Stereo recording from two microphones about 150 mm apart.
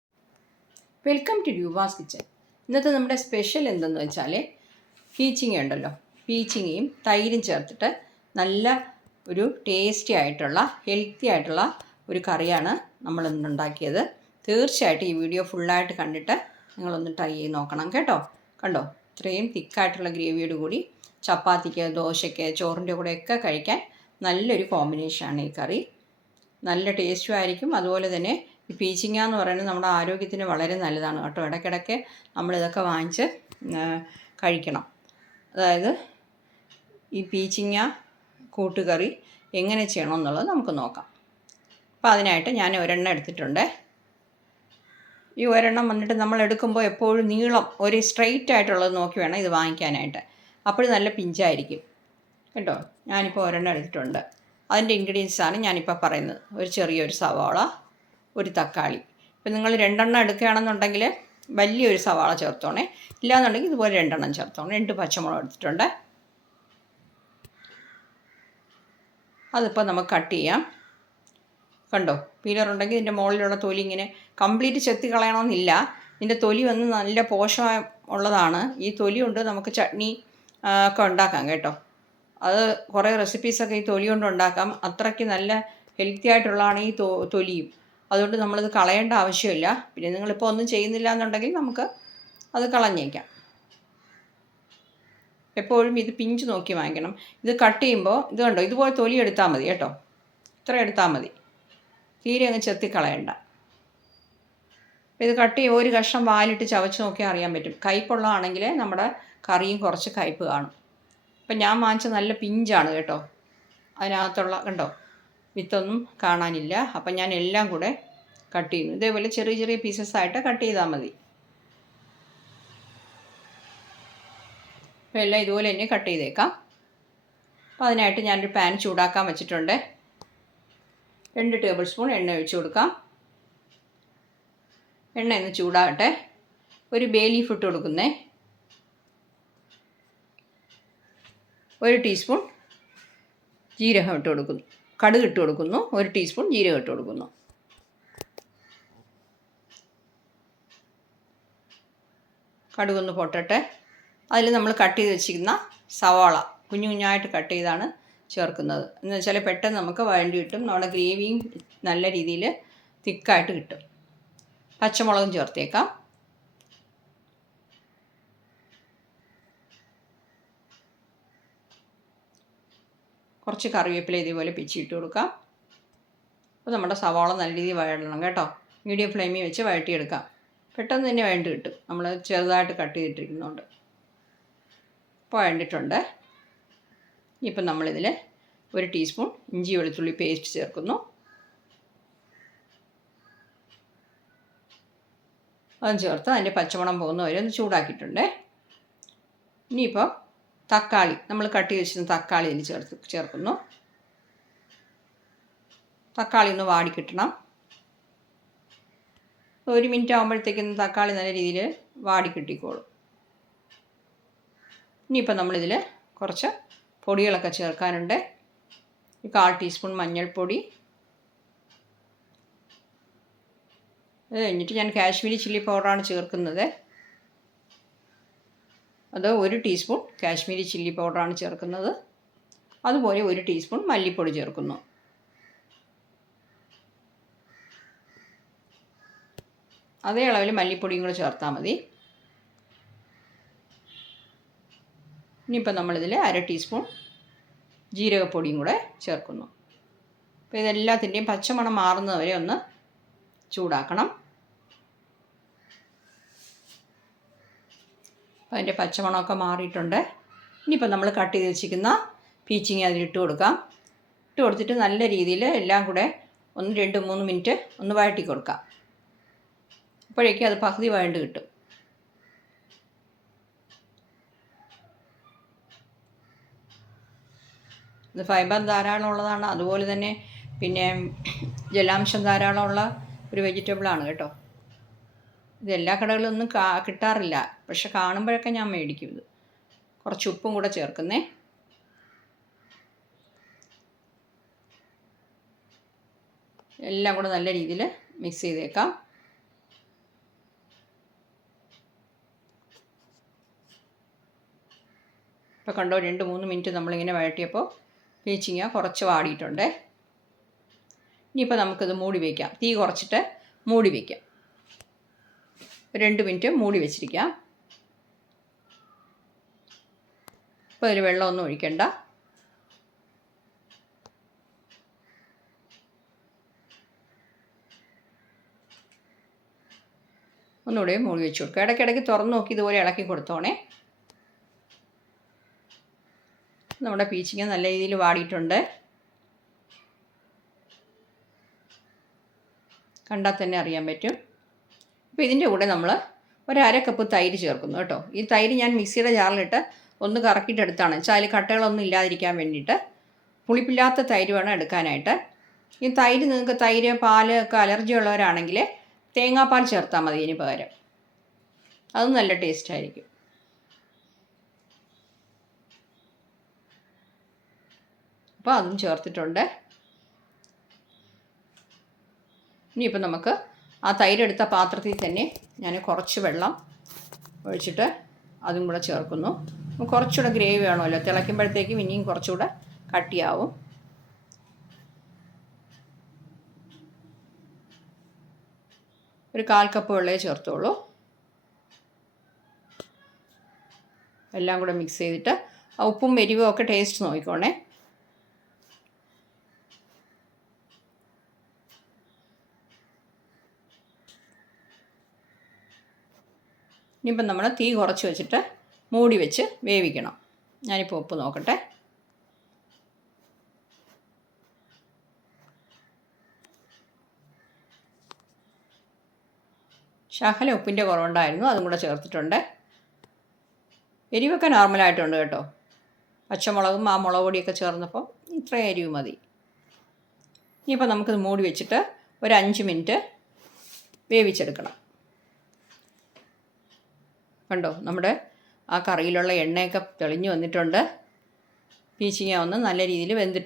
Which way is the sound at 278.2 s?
Centre (ahead or behind).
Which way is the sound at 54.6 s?
5° right (ahead or behind).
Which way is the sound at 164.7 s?
5° left (ahead or behind).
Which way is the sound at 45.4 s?
10° left (ahead or behind).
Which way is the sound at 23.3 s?
10° right (ahead or behind).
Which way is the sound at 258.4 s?
Centre (ahead or behind).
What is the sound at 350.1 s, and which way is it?
A woman's voice, 5° right (ahead or behind).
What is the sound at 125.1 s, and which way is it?
A woman's voice, 15° right (ahead or behind).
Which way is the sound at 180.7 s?
10° right (ahead or behind).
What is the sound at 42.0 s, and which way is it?
Speech, centre (ahead or behind).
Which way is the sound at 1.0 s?
10° right (ahead or behind).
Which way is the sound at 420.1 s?
5° right (ahead or behind).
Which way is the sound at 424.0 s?
5° right (ahead or behind).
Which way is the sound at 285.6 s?
Centre (ahead or behind).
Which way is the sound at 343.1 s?
5° right (ahead or behind).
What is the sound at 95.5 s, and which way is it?
Speech, 5° left (ahead or behind).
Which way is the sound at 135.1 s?
5° right (ahead or behind).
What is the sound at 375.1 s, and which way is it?
A woman's voice, 25° right (ahead or behind).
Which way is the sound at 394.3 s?
20° right (ahead or behind).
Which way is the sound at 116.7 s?
5° left (ahead or behind).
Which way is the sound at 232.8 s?
10° right (ahead or behind).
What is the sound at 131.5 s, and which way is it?
Speech, 20° right (ahead or behind).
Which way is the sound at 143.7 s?
10° left (ahead or behind).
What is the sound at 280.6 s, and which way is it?
A woman's voice, 10° left (ahead or behind).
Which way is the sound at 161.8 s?
10° right (ahead or behind).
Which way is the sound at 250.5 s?
5° left (ahead or behind).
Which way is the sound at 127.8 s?
5° right (ahead or behind).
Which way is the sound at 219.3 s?
Centre (ahead or behind).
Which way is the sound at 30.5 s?
5° right (ahead or behind).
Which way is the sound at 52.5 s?
15° right (ahead or behind).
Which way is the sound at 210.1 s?
5° left (ahead or behind).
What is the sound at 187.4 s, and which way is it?
Speech, 5° left (ahead or behind).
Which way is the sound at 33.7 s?
20° right (ahead or behind).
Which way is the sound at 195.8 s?
10° right (ahead or behind).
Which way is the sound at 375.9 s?
15° right (ahead or behind).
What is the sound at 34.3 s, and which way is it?
A woman's voice, centre (ahead or behind).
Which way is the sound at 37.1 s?
10° right (ahead or behind).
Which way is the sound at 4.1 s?
25° right (ahead or behind).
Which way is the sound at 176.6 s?
5° right (ahead or behind).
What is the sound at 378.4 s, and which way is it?
A woman's voice, 10° right (ahead or behind).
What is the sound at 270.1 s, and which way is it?
Speech, centre (ahead or behind).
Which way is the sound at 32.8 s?
5° left (ahead or behind).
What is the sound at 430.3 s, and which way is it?
Speech, 5° right (ahead or behind).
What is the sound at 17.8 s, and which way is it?
Speech, centre (ahead or behind).